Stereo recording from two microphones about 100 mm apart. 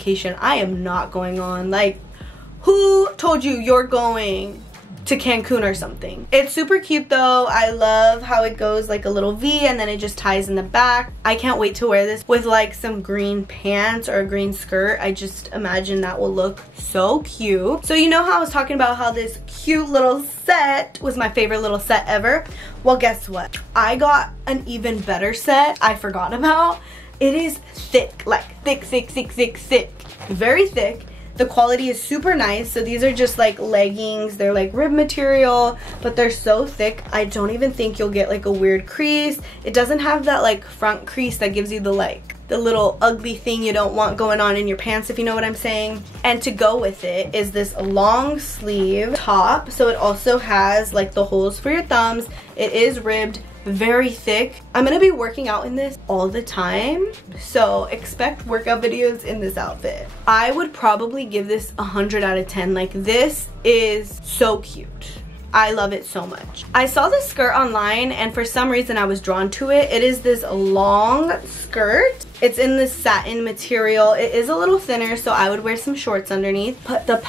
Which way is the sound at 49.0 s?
10° left (ahead or behind).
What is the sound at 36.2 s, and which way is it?
Speech, 20° left (ahead or behind).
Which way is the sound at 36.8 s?
Centre (ahead or behind).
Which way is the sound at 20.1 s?
Centre (ahead or behind).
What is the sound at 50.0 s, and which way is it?
A woman's voice, centre (ahead or behind).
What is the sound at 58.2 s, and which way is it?
Speech, 10° right (ahead or behind).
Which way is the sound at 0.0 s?
5° right (ahead or behind).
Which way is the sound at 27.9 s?
5° right (ahead or behind).